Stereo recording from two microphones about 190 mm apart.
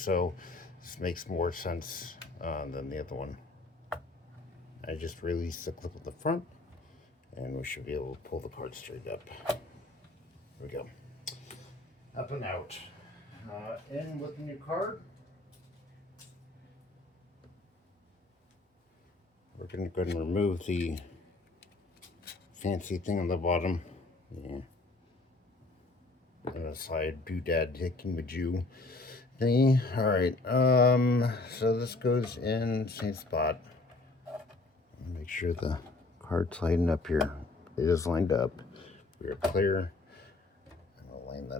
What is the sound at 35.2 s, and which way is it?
Speech, 40° left (ahead or behind).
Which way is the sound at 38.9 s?
50° left (ahead or behind).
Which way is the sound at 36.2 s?
10° left (ahead or behind).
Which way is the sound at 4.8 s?
45° left (ahead or behind).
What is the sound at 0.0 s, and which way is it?
Speech, 45° left (ahead or behind).